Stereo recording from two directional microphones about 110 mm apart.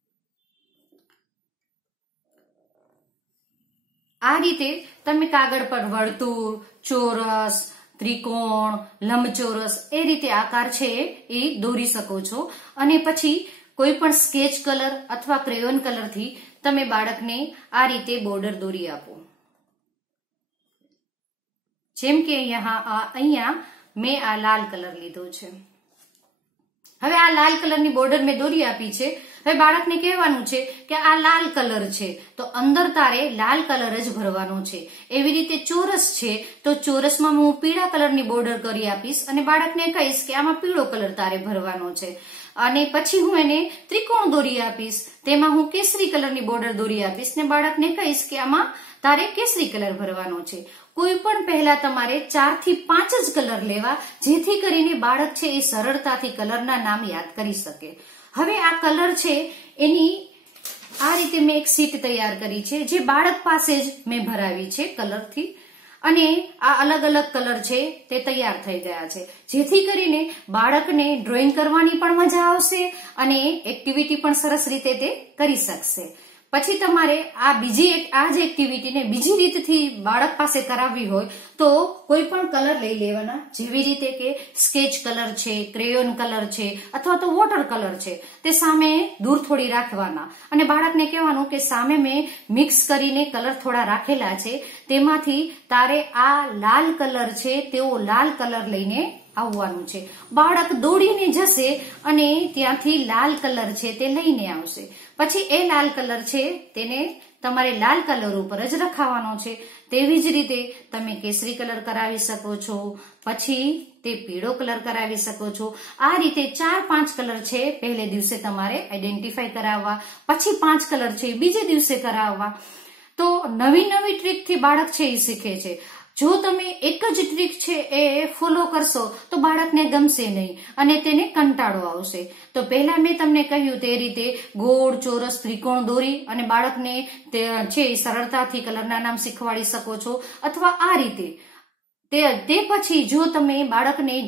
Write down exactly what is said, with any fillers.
આ રીતે તમે કાગળ પર વર્તુળ, ચોરસ, ત્રિકોણ, લંબચોરસ એ રીતે આકાર છે એ દોરી શકો છો. અને પછી કોઈ પણ સ્કેચ કલર અથવા ક્રેયોન કલર થી તમે બાળકને આ રીતે બોર્ડર દોરી આપો. જેમ કે અહીંયા મેં આ લાલ કલર લીધો છે. હવે આ લાલ કલરની બોર્ડર મેં દોરી આપી છે. હવે બાળકને કહેવાનું છે કે આ લાલ કલર છે તો અંદર તારે લાલ કલર જ ભરવાનો છે. એવી રીતે ચોરસ છે તો ચોરસમાં હું પીળા કલરની બોર્ડર કરી આપીશ અને બાળકને કહીશ કે આમાં પીળો કલર તારે ભરવાનો છે. અને પછી હું એને ત્રિકોણ દોરી આપીશ, તેમાં હું કેસરી કલરની બોર્ડર દોરી આપીશ ને બાળકને કહીશ કે આમાં તારે કેસરી કલર ભરવાનો છે. કોઈ પણ પહેલા તમારે ચાર થી પાંચ જ કલર લેવા, જેથી કરીને બાળક છે એ સરળતાથી કલરના નામ યાદ કરી શકે. હવે આ કલર છે એની આ રીતે મેં એક શીટ તૈયાર કરી છે જે બાળક પાસે જ મેં ભરાવી છે કલરથી. અને આ અલગ અલગ કલર છે તે તૈયાર થઈ ગયા છે, જેથી કરીને બાળકને ડ્રોઈંગ કરવાની પણ મજા આવશે અને એક્ટિવિટી પણ સરસ રીતે તે કરી શકશે. પછી તમારે આ બીજી આ જ એક્ટિવિટીને બીજી રીતથી બાળક પાસે કરાવવી હોય તો કોઈ પણ કલર લઈ લેવાના, જેવી રીતે કે સ્કેચ કલર છે, ક્રેયોન કલર છે અથવા તો વોટર કલર છે, તે સામે દૂર થોડી રાખવાના અને બાળકને કહેવાનું કે સામે મેં મિક્સ કરીને કલર થોડા રાખેલા છે, તેમાંથી તારે આ લાલ કલર છે તેવો લાલ કલર લઈને આવવાનું છે. બાળક દોડીને જશે અને ત્યાંથી લાલ કલર છે તે લઈને આવશે. પછી એ લાલ કલર છે તેને તમારે લાલ કલર ઉપર જ રખાવાનો છે. તેવી જ રીતે તમે કેસરી કલર કરાવી શકો છો, પછી તે પીળો કલર કરાવી શકો છો. આ રીતે ચાર પાંચ કલર છે પહેલે દિવસે તમારે આઈડેન્ટિફાઈ કરાવવા, પછી પાંચ કલર છે બીજે દિવસે કરાવવા. તો નવી નવી ટ્રીકથી બાળક છે એ શીખે છે. જો તમે એક જ ટ્રીક છે એ ફોલો કરશો તો બાળકને ગમશે નહીં અને તેને કંટાળો આવશે. તો પહેલા મેં તમને કહ્યું તે રીતે ગોળ, ચોરસ, ત્રિકોણ દોરી અને બાળકને છે સરળતાથી કલરના નામ શીખવાડી શકો છો. અથવા આ રીતે તે પછી જો તમે બાળકને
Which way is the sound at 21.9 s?
5° right (ahead or behind).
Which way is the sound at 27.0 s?
20° right (ahead or behind).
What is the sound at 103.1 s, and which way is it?
A woman's voice, 15° right (ahead or behind).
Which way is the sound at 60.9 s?
30° right (ahead or behind).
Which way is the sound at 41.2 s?
15° right (ahead or behind).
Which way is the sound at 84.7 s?
15° right (ahead or behind).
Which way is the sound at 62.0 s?
15° right (ahead or behind).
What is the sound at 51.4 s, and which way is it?
A woman's voice, 15° right (ahead or behind).